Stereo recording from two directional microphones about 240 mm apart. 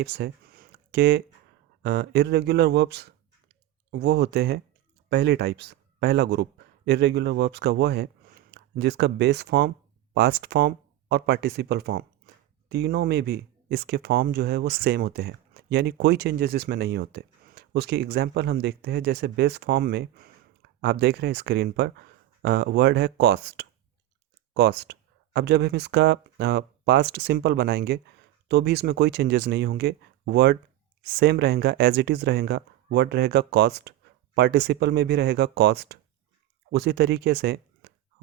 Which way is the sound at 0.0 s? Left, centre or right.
Right.